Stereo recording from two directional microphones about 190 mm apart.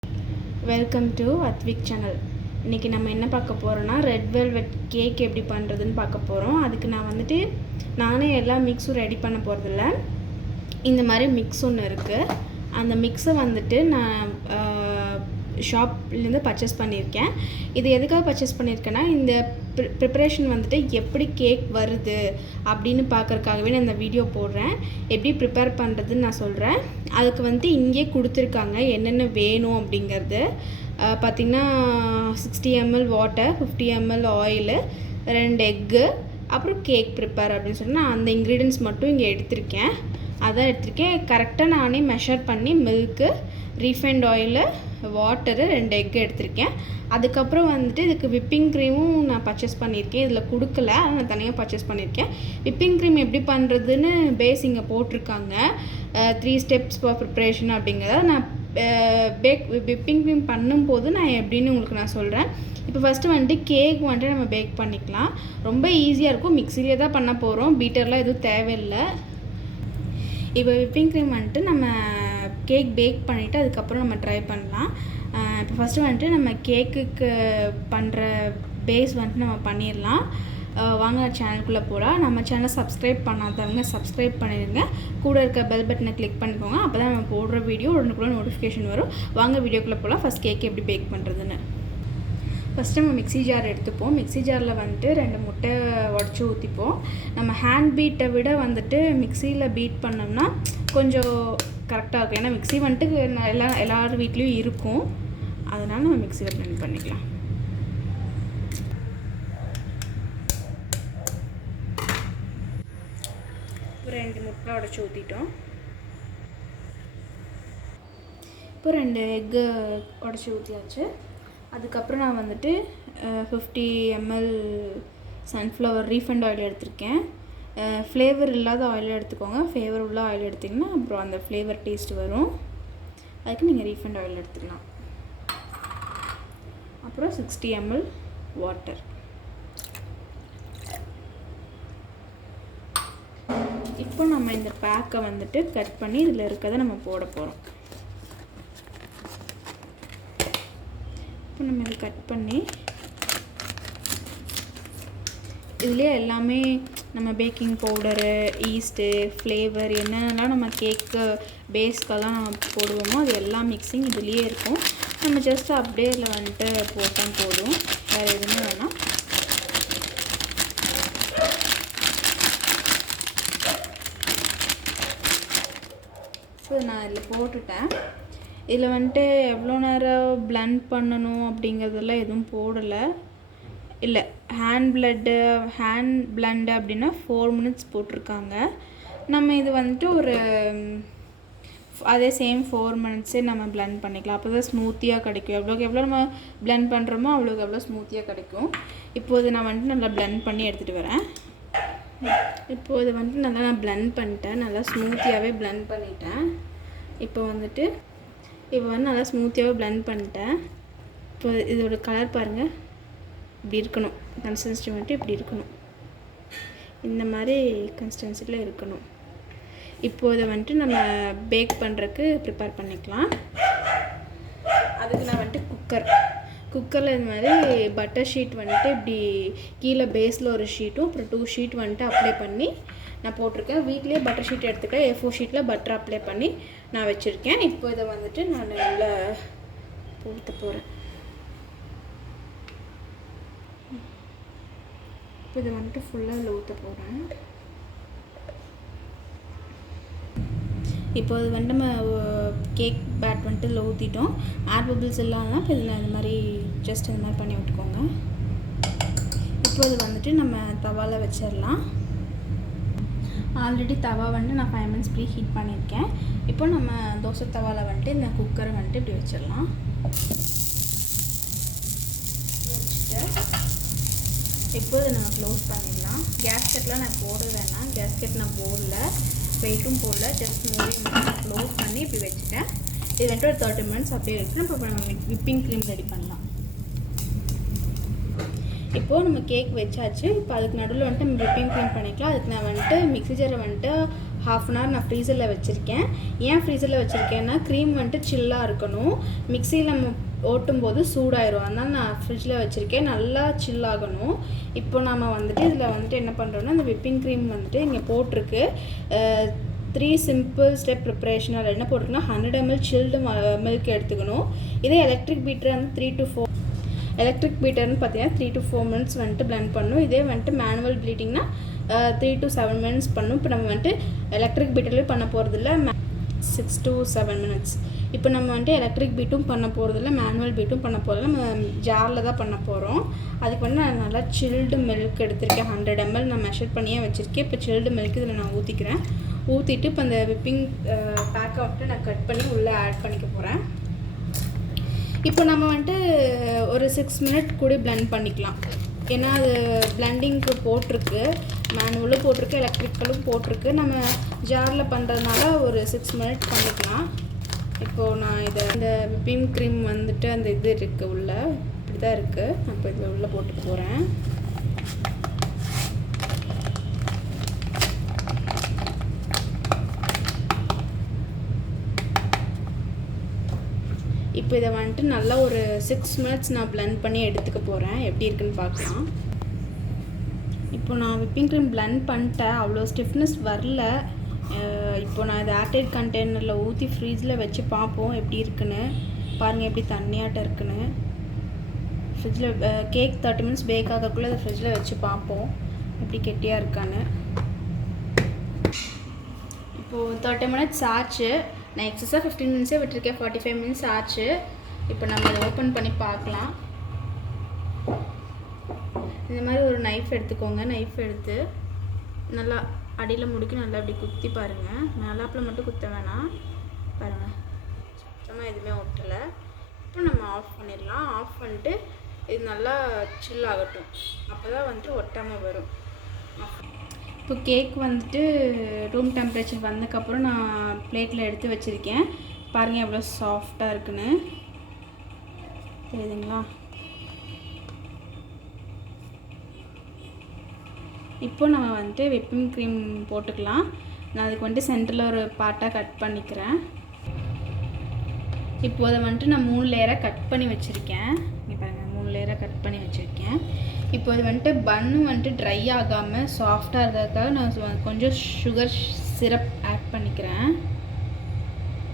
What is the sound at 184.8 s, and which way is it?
Music, 45° right (ahead or behind).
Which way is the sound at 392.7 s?
35° left (ahead or behind).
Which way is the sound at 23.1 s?
40° right (ahead or behind).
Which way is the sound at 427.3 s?
45° right (ahead or behind).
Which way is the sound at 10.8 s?
40° right (ahead or behind).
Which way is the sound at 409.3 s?
45° left (ahead or behind).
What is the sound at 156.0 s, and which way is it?
Speech, 45° right (ahead or behind).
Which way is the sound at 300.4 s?
35° left (ahead or behind).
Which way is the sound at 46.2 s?
40° right (ahead or behind).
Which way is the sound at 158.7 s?
40° right (ahead or behind).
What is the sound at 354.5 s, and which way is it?
Speech, 45° left (ahead or behind).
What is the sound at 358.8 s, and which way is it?
A woman's voice, 40° left (ahead or behind).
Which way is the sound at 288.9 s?
40° left (ahead or behind).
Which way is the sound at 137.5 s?
45° right (ahead or behind).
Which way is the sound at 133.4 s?
40° right (ahead or behind).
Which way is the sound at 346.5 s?
40° left (ahead or behind).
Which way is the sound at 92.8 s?
45° right (ahead or behind).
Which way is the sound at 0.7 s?
40° right (ahead or behind).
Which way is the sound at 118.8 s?
40° right (ahead or behind).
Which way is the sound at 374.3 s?
40° left (ahead or behind).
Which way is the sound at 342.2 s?
45° left (ahead or behind).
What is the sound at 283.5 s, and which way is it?
A woman's voice, 45° left (ahead or behind).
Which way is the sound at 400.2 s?
35° left (ahead or behind).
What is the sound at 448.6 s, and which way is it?
A woman's voice, 35° right (ahead or behind).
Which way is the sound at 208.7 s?
40° right (ahead or behind).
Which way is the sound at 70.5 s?
45° right (ahead or behind).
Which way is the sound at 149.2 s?
15° right (ahead or behind).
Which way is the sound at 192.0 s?
45° right (ahead or behind).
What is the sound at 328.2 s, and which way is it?
A woman's voice, 35° left (ahead or behind).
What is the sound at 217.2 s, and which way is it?
A woman's voice, 40° right (ahead or behind).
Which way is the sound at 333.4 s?
45° left (ahead or behind).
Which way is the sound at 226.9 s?
40° right (ahead or behind).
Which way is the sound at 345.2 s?
45° left (ahead or behind).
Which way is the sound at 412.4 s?
50° left (ahead or behind).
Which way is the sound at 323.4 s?
35° left (ahead or behind).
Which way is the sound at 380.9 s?
30° left (ahead or behind).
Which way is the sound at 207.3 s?
45° right (ahead or behind).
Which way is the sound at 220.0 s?
40° right (ahead or behind).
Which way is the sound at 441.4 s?
30° right (ahead or behind).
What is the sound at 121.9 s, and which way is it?
A woman's voice, 50° right (ahead or behind).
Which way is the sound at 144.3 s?
45° right (ahead or behind).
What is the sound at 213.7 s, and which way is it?
A woman's voice, 40° right (ahead or behind).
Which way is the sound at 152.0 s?
40° right (ahead or behind).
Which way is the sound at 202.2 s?
45° right (ahead or behind).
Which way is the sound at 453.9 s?
45° right (ahead or behind).